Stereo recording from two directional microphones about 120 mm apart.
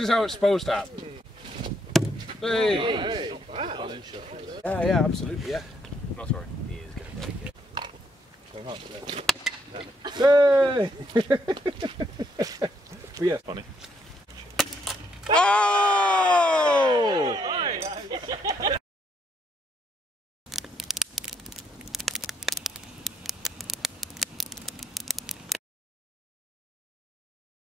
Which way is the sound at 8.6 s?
45° right (ahead or behind).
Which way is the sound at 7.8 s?
40° right (ahead or behind).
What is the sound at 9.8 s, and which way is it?
Speech, 35° right (ahead or behind).